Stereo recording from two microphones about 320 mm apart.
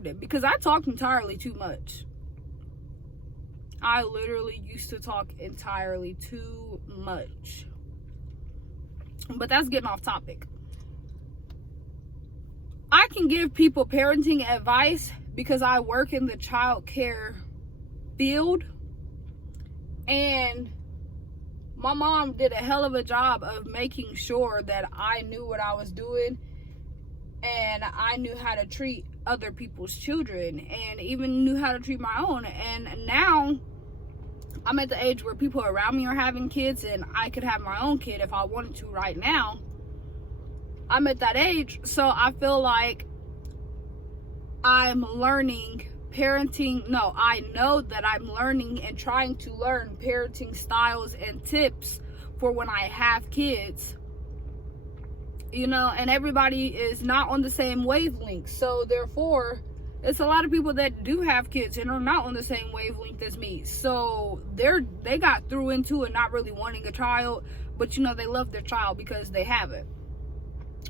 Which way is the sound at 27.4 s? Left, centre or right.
Centre.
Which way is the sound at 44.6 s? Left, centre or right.
Centre.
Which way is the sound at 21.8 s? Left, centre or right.
Centre.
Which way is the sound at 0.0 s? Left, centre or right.
Centre.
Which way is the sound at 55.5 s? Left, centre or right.
Centre.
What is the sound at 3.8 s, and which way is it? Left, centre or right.
Speech, centre.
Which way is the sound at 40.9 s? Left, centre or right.
Centre.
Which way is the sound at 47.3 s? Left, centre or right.
Centre.